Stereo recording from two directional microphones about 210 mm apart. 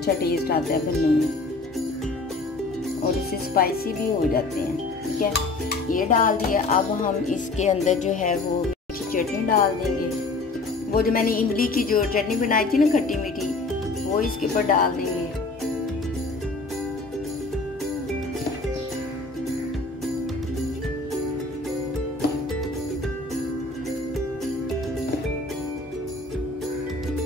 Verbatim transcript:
अच्छा टेस्ट आता है बनने में और इससे स्पाइसी भी हो जाते हैं। ठीक है, ये डाल दिया। अब हम इसके अंदर जो है वो मीठी चटनी डाल देंगे। वो जो मैंने इमली की जो चटनी बनाई थी ना खट्टी मीठी, वो इसके ऊपर डाल देंगे।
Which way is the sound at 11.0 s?
45° left (ahead or behind).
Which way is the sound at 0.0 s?
50° left (ahead or behind).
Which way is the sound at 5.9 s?
40° left (ahead or behind).